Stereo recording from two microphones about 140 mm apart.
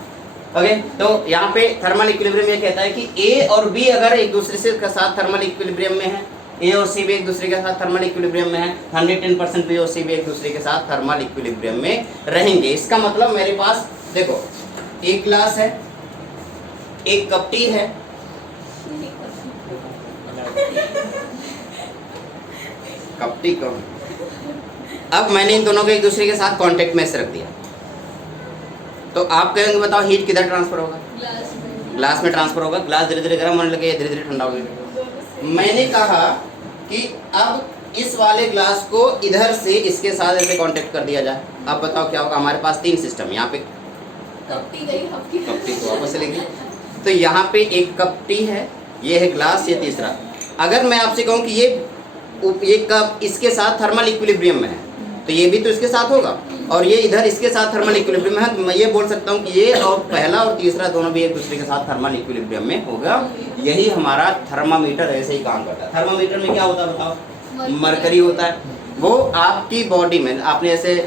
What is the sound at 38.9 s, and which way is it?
Speech, 25° left (ahead or behind).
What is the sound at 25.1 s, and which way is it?
Speech, centre (ahead or behind).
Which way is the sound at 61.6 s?
15° left (ahead or behind).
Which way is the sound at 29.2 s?
Centre (ahead or behind).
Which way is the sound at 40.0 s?
Centre (ahead or behind).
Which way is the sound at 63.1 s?
10° right (ahead or behind).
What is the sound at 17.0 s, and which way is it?
A woman's voice, 55° left (ahead or behind).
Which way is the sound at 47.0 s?
5° left (ahead or behind).